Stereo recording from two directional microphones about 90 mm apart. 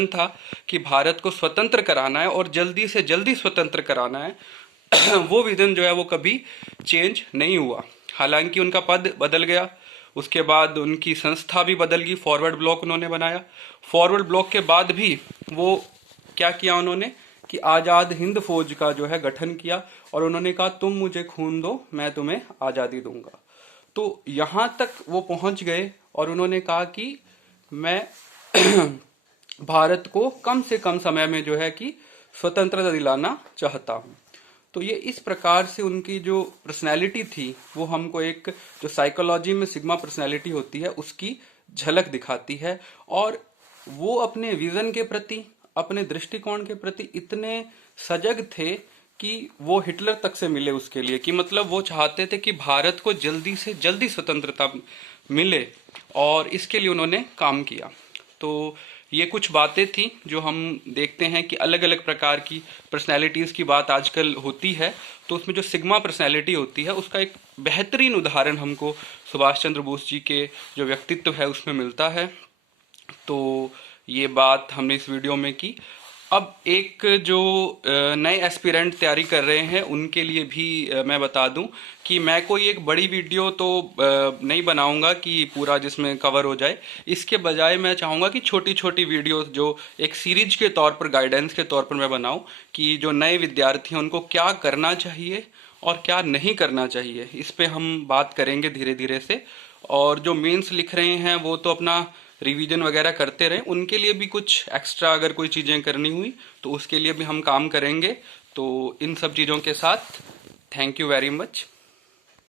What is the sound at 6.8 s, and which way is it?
A man's voice, 40° left (ahead or behind).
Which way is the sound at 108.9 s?
30° left (ahead or behind).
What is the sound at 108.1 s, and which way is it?
Speech, 15° left (ahead or behind).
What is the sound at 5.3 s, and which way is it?
A man's voice, 30° left (ahead or behind).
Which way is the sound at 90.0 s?
25° left (ahead or behind).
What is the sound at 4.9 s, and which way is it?
Speech, 55° left (ahead or behind).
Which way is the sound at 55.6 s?
20° left (ahead or behind).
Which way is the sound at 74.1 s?
25° left (ahead or behind).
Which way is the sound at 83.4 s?
20° left (ahead or behind).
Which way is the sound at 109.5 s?
15° left (ahead or behind).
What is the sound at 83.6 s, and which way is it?
Speech, 30° left (ahead or behind).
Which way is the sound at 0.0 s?
35° left (ahead or behind).